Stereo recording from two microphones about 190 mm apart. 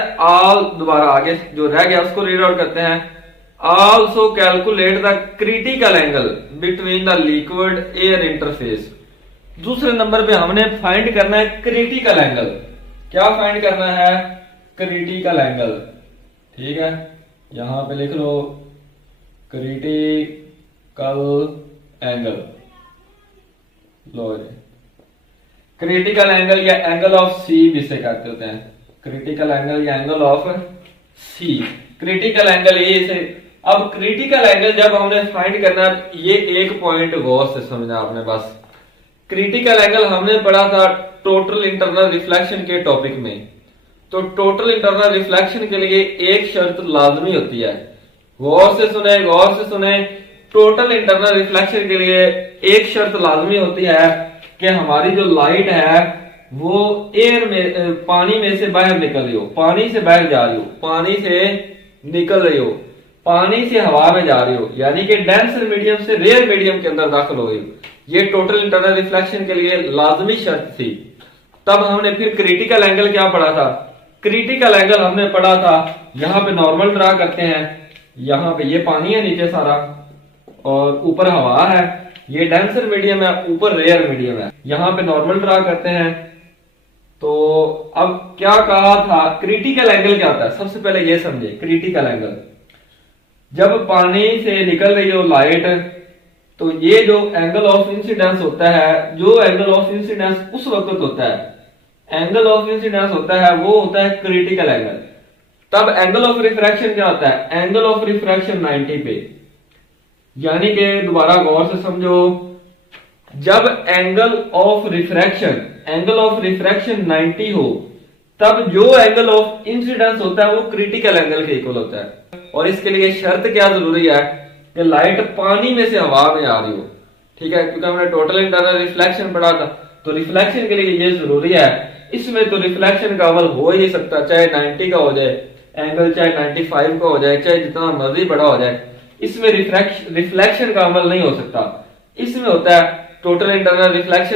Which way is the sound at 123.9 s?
20° right (ahead or behind).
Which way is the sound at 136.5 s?
20° right (ahead or behind).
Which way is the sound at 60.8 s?
20° right (ahead or behind).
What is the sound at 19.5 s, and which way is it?
Mantra, 20° right (ahead or behind).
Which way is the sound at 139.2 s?
10° right (ahead or behind).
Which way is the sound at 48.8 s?
25° right (ahead or behind).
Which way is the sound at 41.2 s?
20° right (ahead or behind).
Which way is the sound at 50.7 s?
20° right (ahead or behind).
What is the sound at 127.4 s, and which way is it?
A man's voice, 20° right (ahead or behind).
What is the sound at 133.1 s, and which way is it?
A man's voice, 15° right (ahead or behind).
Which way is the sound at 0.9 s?
15° right (ahead or behind).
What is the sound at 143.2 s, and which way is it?
Speech, 20° right (ahead or behind).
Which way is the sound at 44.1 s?
25° right (ahead or behind).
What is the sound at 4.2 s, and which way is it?
A man's voice, 10° right (ahead or behind).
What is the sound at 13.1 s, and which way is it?
Mantra, 20° right (ahead or behind).